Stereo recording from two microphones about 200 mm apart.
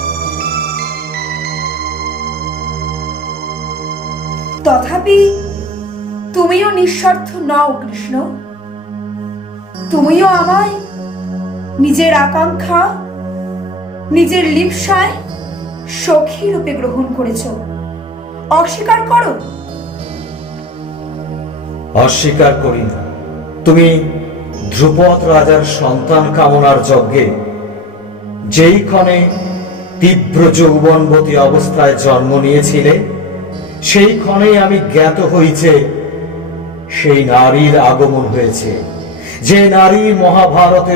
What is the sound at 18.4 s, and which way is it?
A woman's voice, centre (ahead or behind).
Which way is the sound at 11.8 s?
Centre (ahead or behind).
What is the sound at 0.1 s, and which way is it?
Music, 50° right (ahead or behind).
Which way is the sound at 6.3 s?
Centre (ahead or behind).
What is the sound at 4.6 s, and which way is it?
A woman's voice, centre (ahead or behind).